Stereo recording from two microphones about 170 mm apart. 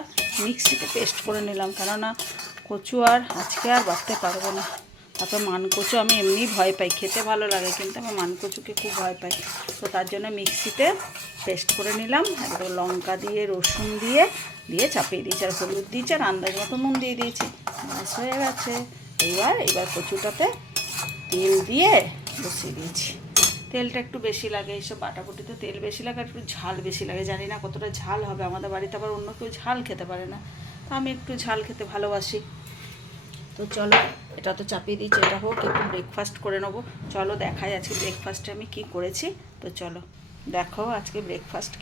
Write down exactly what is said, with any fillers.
মিক্সিতে পেস্ট করে নিলাম, কেননা কচু আর আজকে আর বাটতে পারবো না। তারপর মানকচু আমি এমনি ভয় পাই, খেতে ভালো লাগে কিন্তু আমি মানকচুকে খুব ভয় পাই। তো তার জন্য মিক্সিতে পেস্ট করে নিলাম, একদম লঙ্কা দিয়ে রসুন দিয়ে দিয়ে চাপিয়ে দিয়েছি, আর হলুদ দিয়েছি, আর আন্দাজ মতো নুন দিয়ে দিয়েছি। ব্যাস হয়ে গেছে। এবার এবার কচুটাতে তেল দিয়ে বসিয়ে দিয়েছি। তেলটা একটু বেশি লাগে, এইসব বাটাকুটিতে তেল বেশি লাগে, একটু ঝাল বেশি লাগে। জানি না কতটা ঝাল হবে, আমাদের বাড়িতে আবার অন্য কেউ ঝাল খেতে পারে না, তো আমি একটু ঝাল খেতে ভালোবাসি। তো চলো এটা তো চাপিয়ে দিচ্ছি, এটা হোক, একটু ব্রেকফাস্ট করে নেবো। চলো দেখাই আজকে ব্রেকফাস্টে আমি কি করেছি। তো চলো দেখো আজকে ব্রেকফাস্ট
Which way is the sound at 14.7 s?
15° right (ahead or behind).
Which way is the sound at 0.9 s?
10° right (ahead or behind).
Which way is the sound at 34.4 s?
40° right (ahead or behind).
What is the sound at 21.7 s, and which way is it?
Speech, 20° right (ahead or behind).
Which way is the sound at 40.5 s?
5° right (ahead or behind).